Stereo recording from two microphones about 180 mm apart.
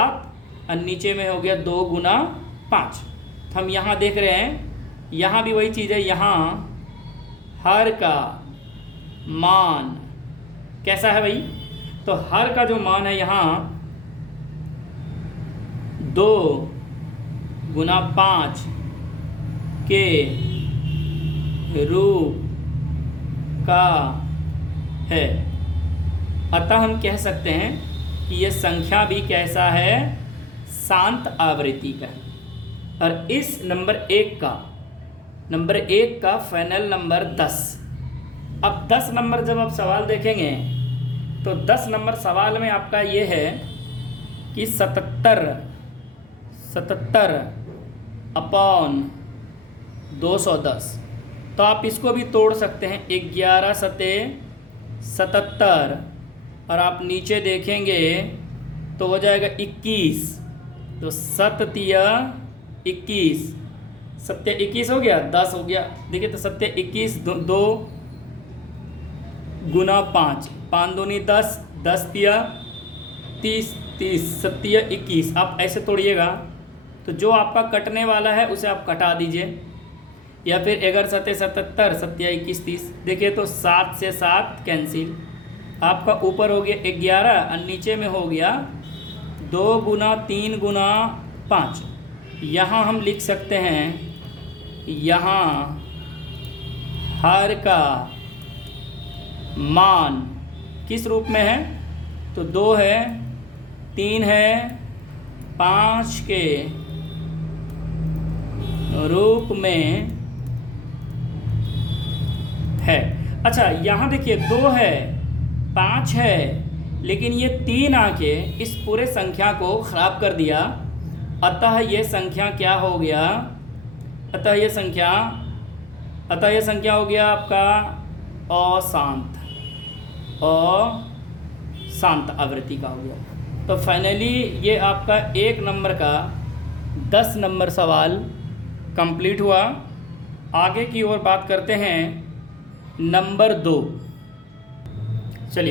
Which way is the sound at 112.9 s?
45° left (ahead or behind).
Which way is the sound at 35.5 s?
50° left (ahead or behind).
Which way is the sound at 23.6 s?
40° left (ahead or behind).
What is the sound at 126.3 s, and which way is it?
A man's voice, 40° left (ahead or behind).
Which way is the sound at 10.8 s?
40° left (ahead or behind).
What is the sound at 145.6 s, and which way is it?
A man's voice, 55° left (ahead or behind).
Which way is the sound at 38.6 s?
40° left (ahead or behind).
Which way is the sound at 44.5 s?
45° left (ahead or behind).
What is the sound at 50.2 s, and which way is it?
Speech, 50° left (ahead or behind).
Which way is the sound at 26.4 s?
40° left (ahead or behind).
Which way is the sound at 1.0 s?
45° left (ahead or behind).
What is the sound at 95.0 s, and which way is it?
Speech, 45° left (ahead or behind).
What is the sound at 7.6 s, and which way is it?
A man's voice, 45° left (ahead or behind).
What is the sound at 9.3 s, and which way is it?
A man's voice, 40° left (ahead or behind).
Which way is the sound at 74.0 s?
35° left (ahead or behind).